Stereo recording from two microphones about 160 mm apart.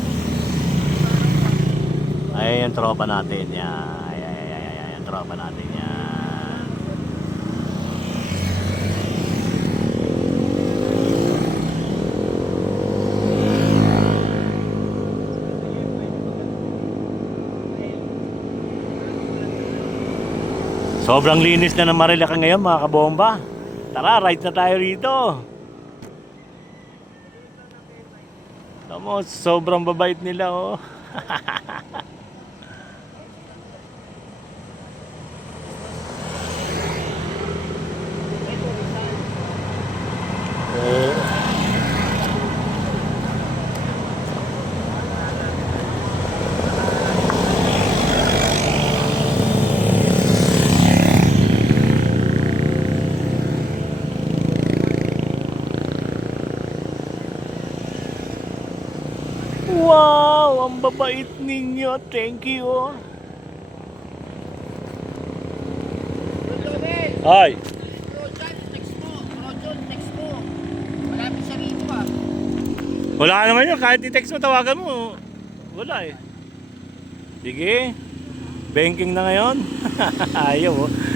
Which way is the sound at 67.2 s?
Centre (ahead or behind).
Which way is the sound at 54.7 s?
75° right (ahead or behind).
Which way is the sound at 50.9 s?
60° right (ahead or behind).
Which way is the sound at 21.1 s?
5° left (ahead or behind).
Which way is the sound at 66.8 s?
20° right (ahead or behind).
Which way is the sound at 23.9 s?
5° left (ahead or behind).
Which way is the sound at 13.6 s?
85° right.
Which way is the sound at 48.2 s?
65° right (ahead or behind).